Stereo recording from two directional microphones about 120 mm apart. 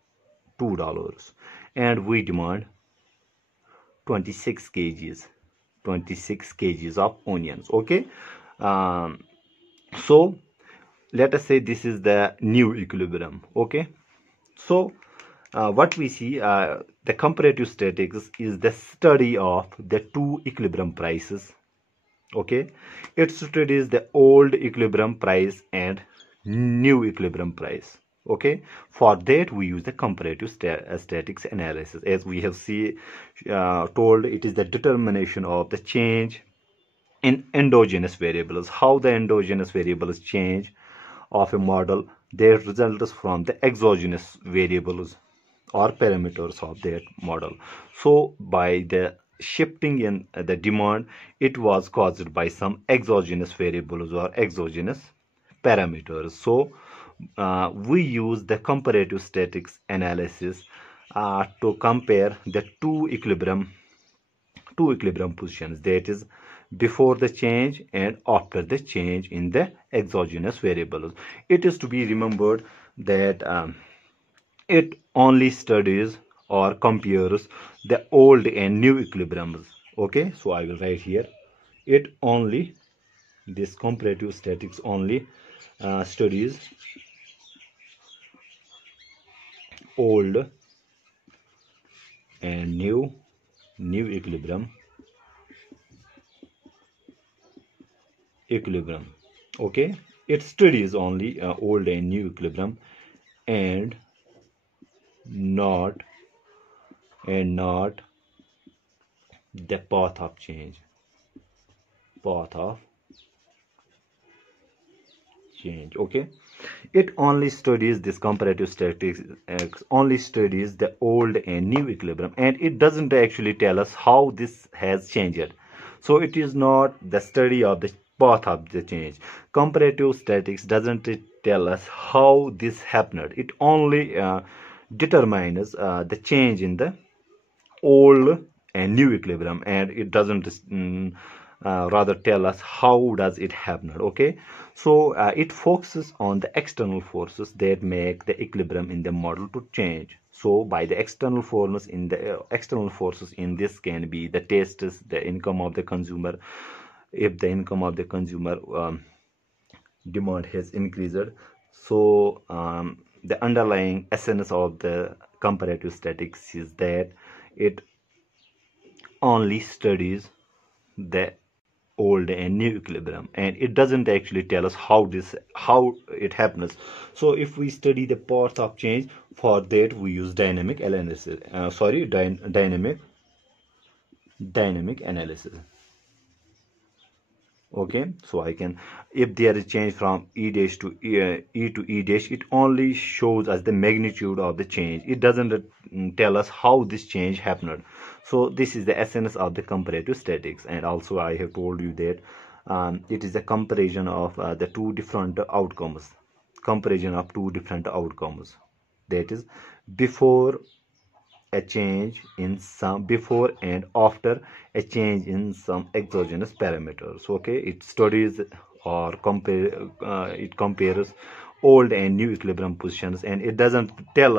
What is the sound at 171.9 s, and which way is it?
Speech, 10° right (ahead or behind).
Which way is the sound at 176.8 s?
55° right (ahead or behind).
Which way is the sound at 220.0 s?
10° right (ahead or behind).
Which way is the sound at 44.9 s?
20° right (ahead or behind).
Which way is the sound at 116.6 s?
15° right (ahead or behind).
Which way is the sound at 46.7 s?
20° right (ahead or behind).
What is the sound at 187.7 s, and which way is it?
Speech, 40° right (ahead or behind).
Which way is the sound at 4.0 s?
20° right (ahead or behind).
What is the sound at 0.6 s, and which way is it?
Speech, 25° right (ahead or behind).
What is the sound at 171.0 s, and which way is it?
Speech, 25° right (ahead or behind).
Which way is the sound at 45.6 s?
35° right (ahead or behind).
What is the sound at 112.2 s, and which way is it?
Speech, 80° right.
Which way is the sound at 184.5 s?
40° right (ahead or behind).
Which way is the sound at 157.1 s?
15° right (ahead or behind).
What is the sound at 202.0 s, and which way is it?
Speech, 30° right (ahead or behind).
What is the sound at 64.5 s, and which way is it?
Speech, 15° right (ahead or behind).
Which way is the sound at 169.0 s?
20° right (ahead or behind).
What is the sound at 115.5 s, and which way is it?
Speech, 60° right (ahead or behind).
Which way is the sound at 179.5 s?
60° right (ahead or behind).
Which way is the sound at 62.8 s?
5° right (ahead or behind).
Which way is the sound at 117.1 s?
30° right (ahead or behind).